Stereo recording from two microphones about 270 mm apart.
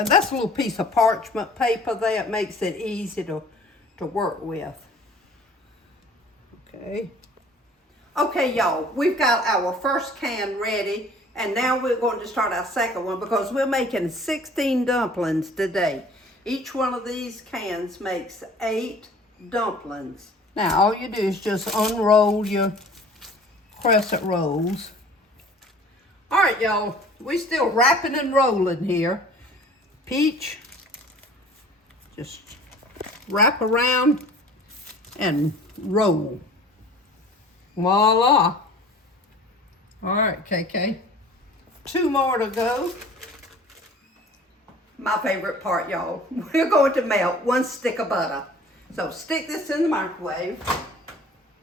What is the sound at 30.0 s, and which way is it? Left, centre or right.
Speech, centre.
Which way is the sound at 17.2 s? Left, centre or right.
Centre.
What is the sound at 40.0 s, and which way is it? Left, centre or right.
Speech, left.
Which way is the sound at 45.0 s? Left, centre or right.
Centre.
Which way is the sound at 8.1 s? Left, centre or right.
Centre.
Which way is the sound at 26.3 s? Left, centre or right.
Centre.